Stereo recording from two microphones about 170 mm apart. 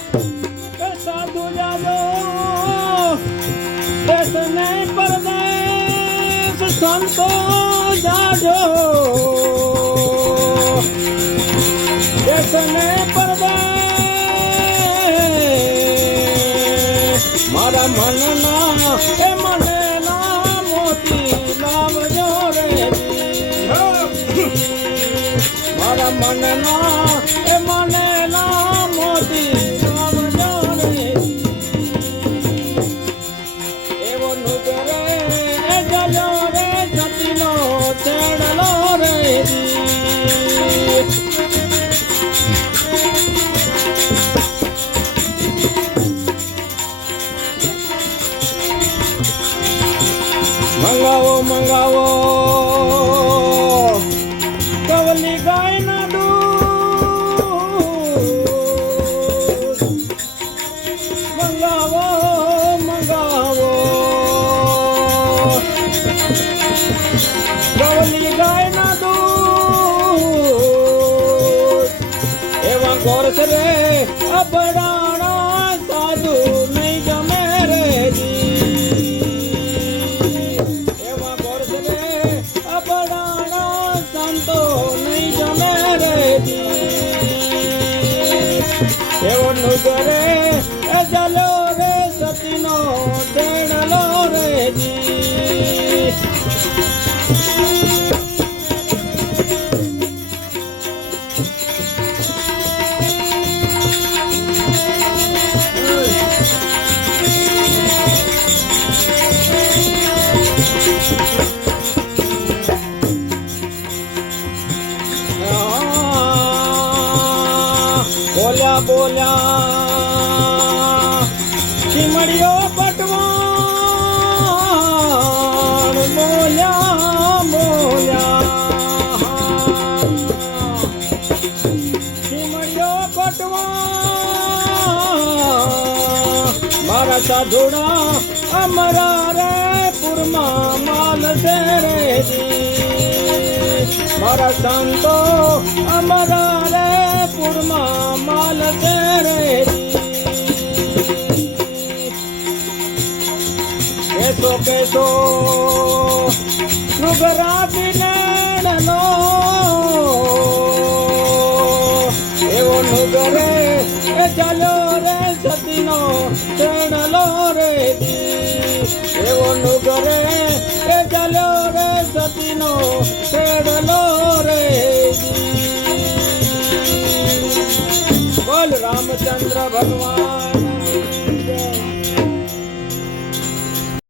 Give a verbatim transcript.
साधु जादो इसने परदेश संतो जाजो इसने परदेश मारा मन ना ए मने ना मोती लाव जो रे मारा मन ना ए मने ना मोती लाव जो रे एवो नुगरे ए जलो रे सतीनो चढ़लो रे મંગાવો મંગાવો કવલી ગાયના દૂધ મંગાવો મંગાવો કવલી ગાયના દૂધ એવા ગોરસ રે અબડાણા સાધુ નહીં જમે રે એવો નુગરે એ જલો રે સતીનો તેડલો રે બોલ્યા બોલ્યા ચીમડીઓ પટવાણ બોલ્યા બોલ્યા ચીમડીઓ પટવાણ મારા સાધુડા અમારા રે પુરમાં માલ છે રે મારા સંતો અમારા રે પુરમાં માલ છે રે કેસો કેસો નુગરાથી નેડલો એવો નુગરે એ ચાલો રે સતીનો ચડલો રે એવો નુગરે એ ચાલો રે સતીનો ચડલો રે બોલ રામચંદ્ર ભગવાન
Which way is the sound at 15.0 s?
30° right (ahead or behind).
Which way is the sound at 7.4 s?
30° right (ahead or behind).